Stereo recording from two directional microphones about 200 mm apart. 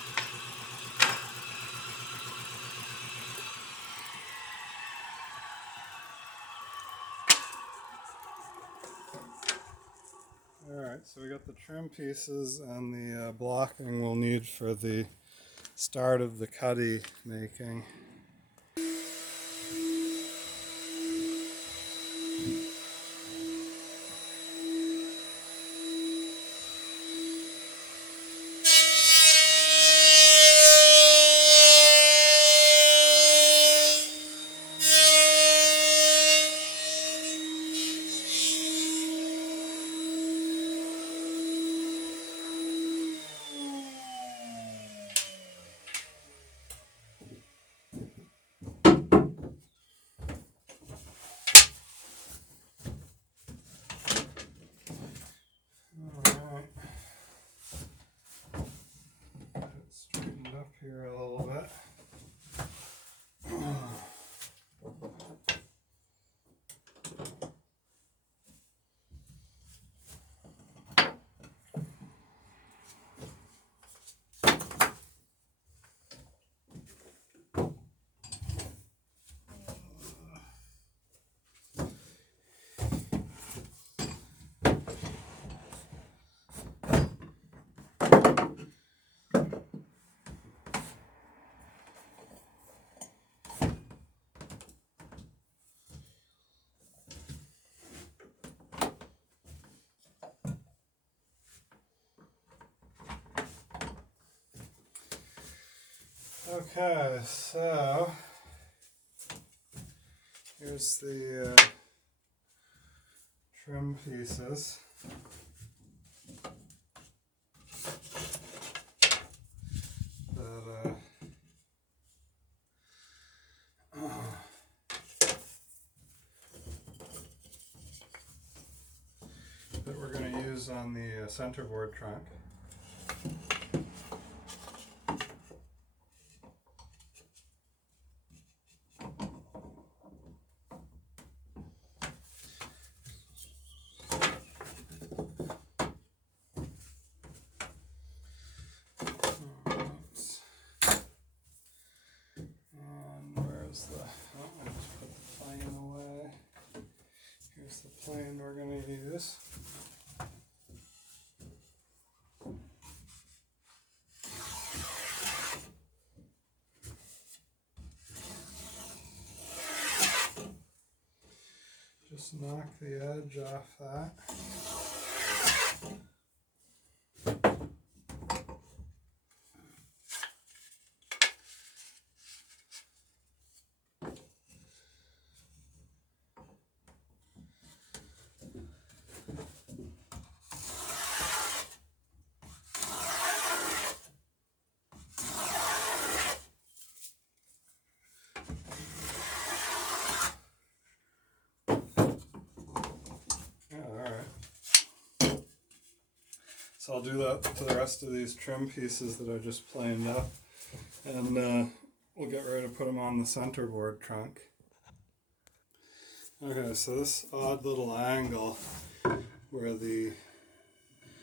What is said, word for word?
Alright, so we got the trim pieces and the uh, blocking we'll need for the start of the cuddy making. Here a little bit. Okay, so here's the uh, trim pieces. That, uh, that we're going to use on the uh, centerboard trunk. Plane we're going to use. Just knock the edge off that. So I'll do that to the rest of these trim pieces that I just planed up, and uh, we'll get ready to put them on the centerboard trunk. Okay, so this odd little angle where the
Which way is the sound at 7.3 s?
Centre (ahead or behind).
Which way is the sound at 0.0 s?
5° left (ahead or behind).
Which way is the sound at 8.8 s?
10° left (ahead or behind).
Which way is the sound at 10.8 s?
5° right (ahead or behind).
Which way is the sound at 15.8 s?
5° left (ahead or behind).